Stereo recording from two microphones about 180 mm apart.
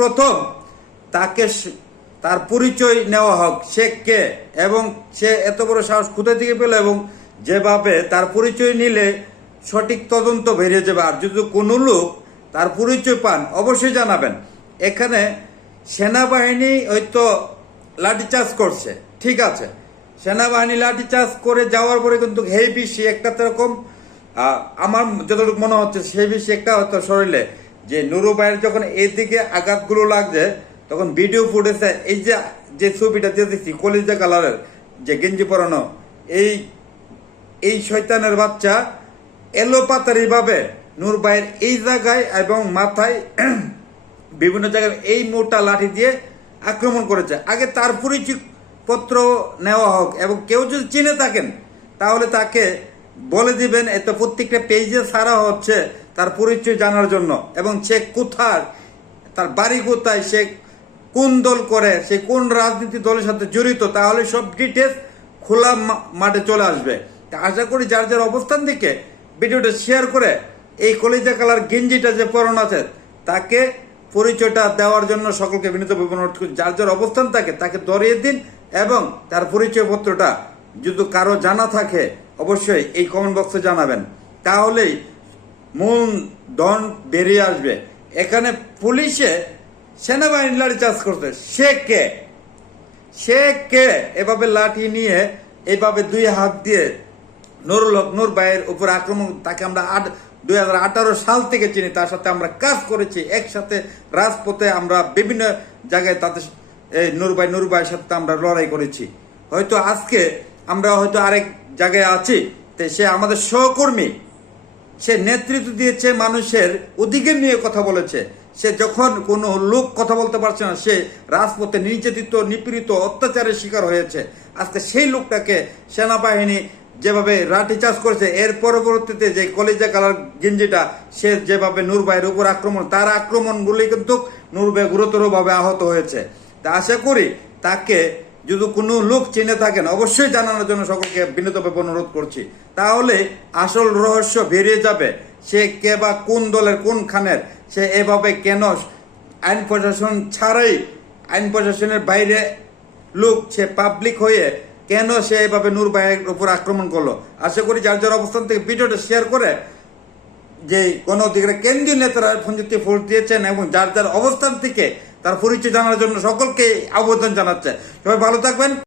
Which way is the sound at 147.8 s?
20° right (ahead or behind).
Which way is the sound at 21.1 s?
15° right (ahead or behind).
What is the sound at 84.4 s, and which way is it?
A man's voice, 20° right (ahead or behind).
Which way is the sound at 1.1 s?
20° right (ahead or behind).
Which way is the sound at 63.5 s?
20° right (ahead or behind).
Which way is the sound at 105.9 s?
20° right (ahead or behind).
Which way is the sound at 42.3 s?
15° right (ahead or behind).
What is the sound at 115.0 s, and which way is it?
A man's voice, 20° right (ahead or behind).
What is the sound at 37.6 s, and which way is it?
A man's voice, 15° right (ahead or behind).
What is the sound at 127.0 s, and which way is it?
A man's voice, 15° right (ahead or behind).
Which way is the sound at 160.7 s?
20° right (ahead or behind).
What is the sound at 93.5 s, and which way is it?
A man's voice, 20° right (ahead or behind).